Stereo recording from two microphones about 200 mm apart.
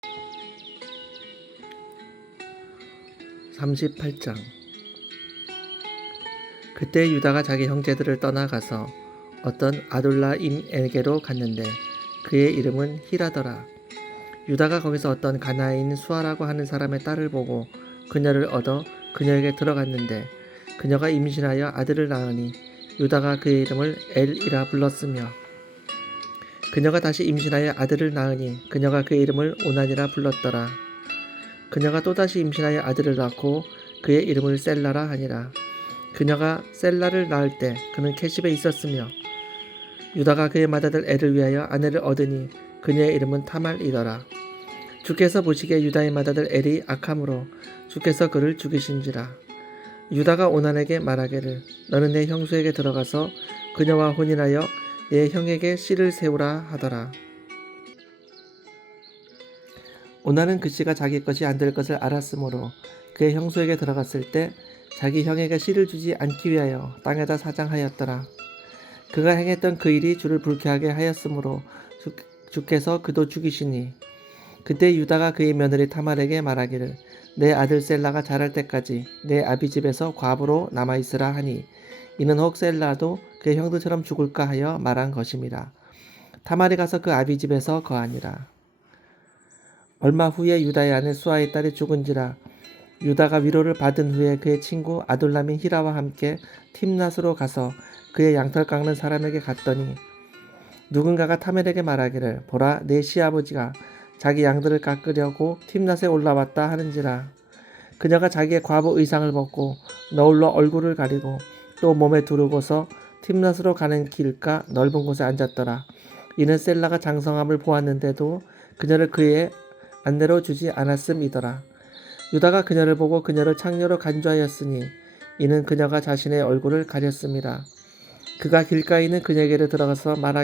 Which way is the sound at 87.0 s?
5° right (ahead or behind).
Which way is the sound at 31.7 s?
Centre (ahead or behind).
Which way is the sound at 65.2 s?
10° right (ahead or behind).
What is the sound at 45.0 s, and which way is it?
Speech, 5° right (ahead or behind).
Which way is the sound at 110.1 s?
15° right (ahead or behind).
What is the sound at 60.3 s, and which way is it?
Speech, 10° right (ahead or behind).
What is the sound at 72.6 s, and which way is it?
Speech, 5° right (ahead or behind).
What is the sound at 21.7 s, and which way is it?
Speech, centre (ahead or behind).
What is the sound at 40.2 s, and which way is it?
Speech, 5° right (ahead or behind).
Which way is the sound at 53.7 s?
5° right (ahead or behind).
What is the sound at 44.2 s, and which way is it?
Music, 50° right (ahead or behind).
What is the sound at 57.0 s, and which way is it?
Music, 50° right (ahead or behind).